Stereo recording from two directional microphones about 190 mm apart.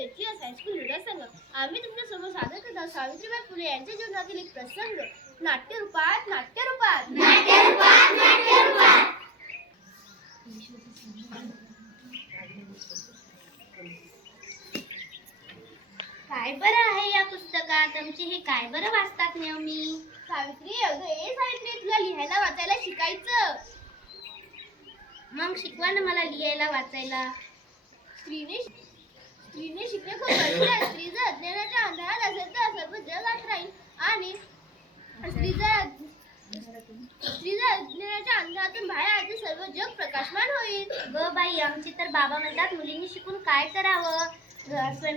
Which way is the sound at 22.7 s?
Centre (ahead or behind).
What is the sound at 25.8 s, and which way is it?
A child's voice, 5° right (ahead or behind).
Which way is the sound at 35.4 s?
5° left (ahead or behind).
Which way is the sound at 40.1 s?
Centre (ahead or behind).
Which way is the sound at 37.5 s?
15° right (ahead or behind).